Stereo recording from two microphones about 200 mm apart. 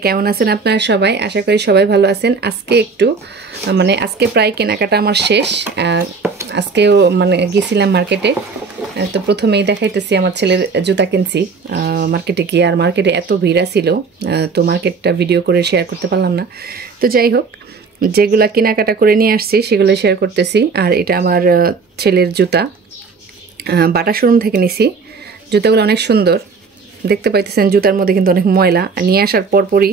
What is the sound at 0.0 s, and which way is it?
Speech, 50° right (ahead or behind).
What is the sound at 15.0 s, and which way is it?
Speech, 55° right (ahead or behind).